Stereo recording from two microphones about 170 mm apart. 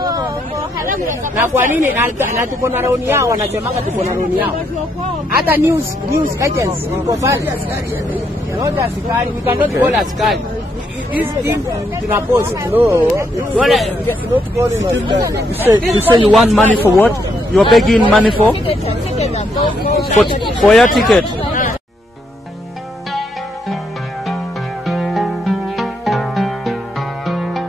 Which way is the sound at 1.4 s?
15° right (ahead or behind).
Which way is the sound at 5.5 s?
15° right (ahead or behind).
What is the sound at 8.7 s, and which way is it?
Speech, 15° right (ahead or behind).